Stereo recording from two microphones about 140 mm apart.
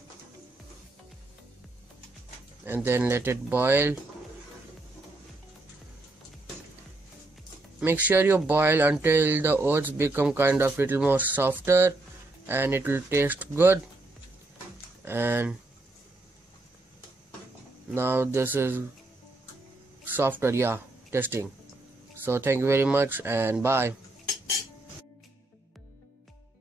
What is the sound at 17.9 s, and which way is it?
Speech, 15° right (ahead or behind).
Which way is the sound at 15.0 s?
15° right (ahead or behind).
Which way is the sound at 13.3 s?
15° right (ahead or behind).